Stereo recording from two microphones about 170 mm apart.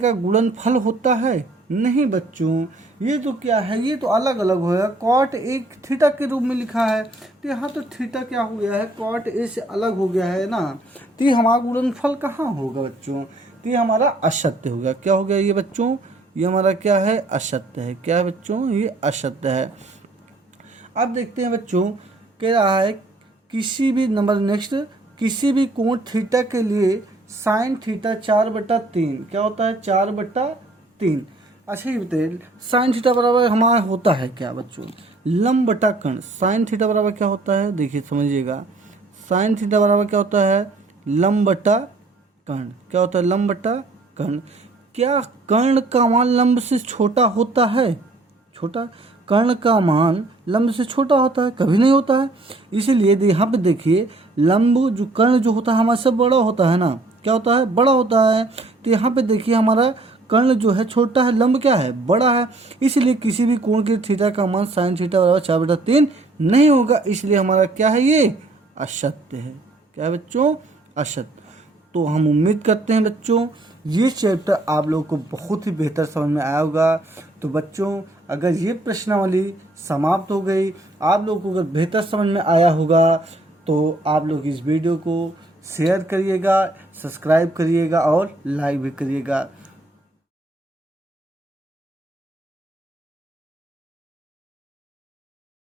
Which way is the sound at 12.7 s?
35° right (ahead or behind).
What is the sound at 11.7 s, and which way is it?
Speech, 10° left (ahead or behind).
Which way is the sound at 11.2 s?
30° left (ahead or behind).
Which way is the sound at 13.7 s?
50° right (ahead or behind).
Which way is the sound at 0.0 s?
45° right (ahead or behind).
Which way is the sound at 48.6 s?
35° right (ahead or behind).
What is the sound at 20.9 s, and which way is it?
Speech, 45° right (ahead or behind).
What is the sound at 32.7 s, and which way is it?
Speech, 35° right (ahead or behind).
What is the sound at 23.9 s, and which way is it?
Speech, 25° right (ahead or behind).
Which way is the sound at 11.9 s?
10° right (ahead or behind).